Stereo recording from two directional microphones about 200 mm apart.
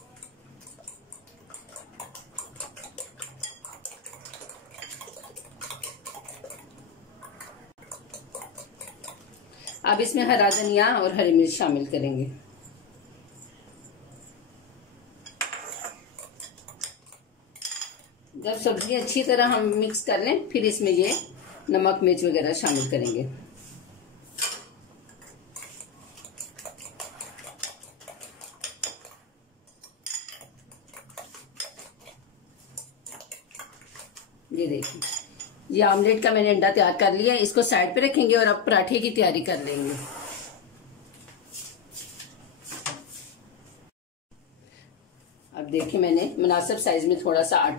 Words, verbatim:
अब इसमें हरा धनिया और हरी मिर्च शामिल करेंगे। जब सब्जी अच्छी तरह हम मिक्स कर लें फिर इसमें ये नमक मिर्च वगैरह शामिल करेंगे। ये देखिए, ये ऑमलेट का मैंने अंडा तैयार कर लिया है। इसको साइड पे रखेंगे और अब पराठे की तैयारी कर लेंगे। अब देखिए, मैंने मुनासिब साइज में थोड़ा सा आटा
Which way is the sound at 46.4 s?
50° left (ahead or behind).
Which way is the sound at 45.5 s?
55° left (ahead or behind).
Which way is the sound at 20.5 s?
50° left (ahead or behind).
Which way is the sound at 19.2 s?
55° left (ahead or behind).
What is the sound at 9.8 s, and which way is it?
A woman's voice, 55° left (ahead or behind).